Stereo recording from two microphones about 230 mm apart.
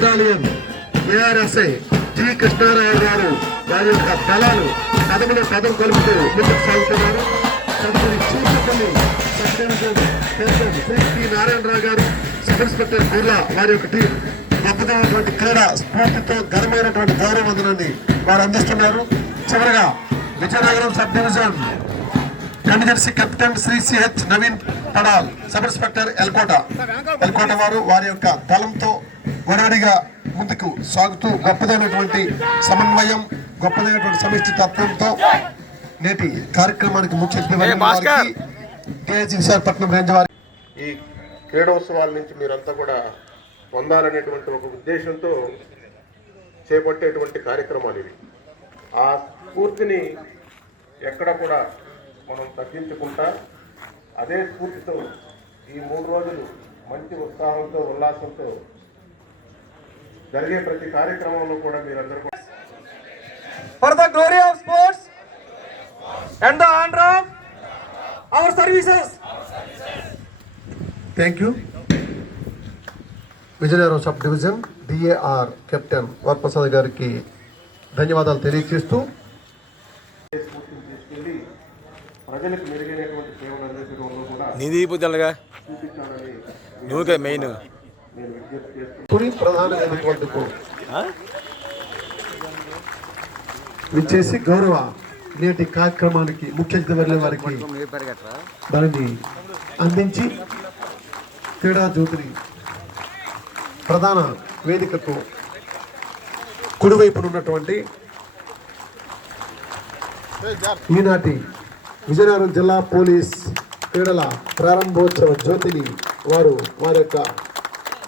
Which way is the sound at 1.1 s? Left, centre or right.
Right.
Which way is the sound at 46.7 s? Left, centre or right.
Left.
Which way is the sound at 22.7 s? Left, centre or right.
Right.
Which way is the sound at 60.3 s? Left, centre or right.
Left.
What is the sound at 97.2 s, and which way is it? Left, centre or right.
Speech, centre.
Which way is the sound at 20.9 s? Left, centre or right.
Right.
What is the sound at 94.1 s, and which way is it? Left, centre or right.
Speech, right.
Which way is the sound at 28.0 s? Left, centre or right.
Right.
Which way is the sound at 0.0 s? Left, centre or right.
Right.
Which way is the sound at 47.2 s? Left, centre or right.
Left.